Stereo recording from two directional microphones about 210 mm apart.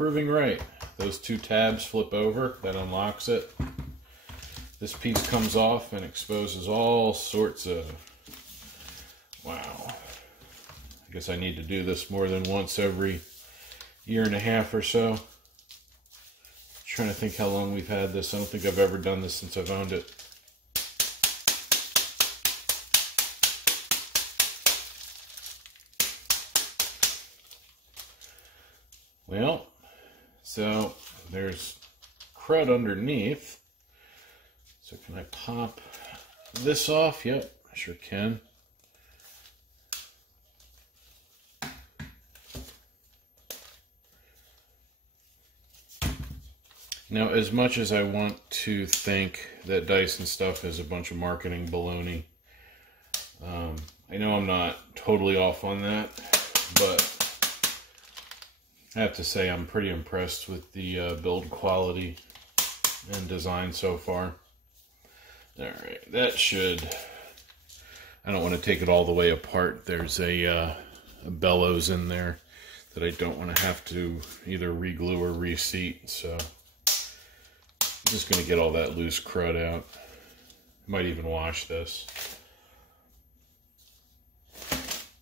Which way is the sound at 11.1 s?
40° right (ahead or behind).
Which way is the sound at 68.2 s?
45° right (ahead or behind).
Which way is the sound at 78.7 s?
50° right (ahead or behind).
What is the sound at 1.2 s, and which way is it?
Speech, 45° right (ahead or behind).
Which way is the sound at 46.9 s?
45° right (ahead or behind).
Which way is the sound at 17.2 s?
45° right (ahead or behind).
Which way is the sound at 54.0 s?
45° right (ahead or behind).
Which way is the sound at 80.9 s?
50° right (ahead or behind).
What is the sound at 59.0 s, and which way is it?
Speech, 45° right (ahead or behind).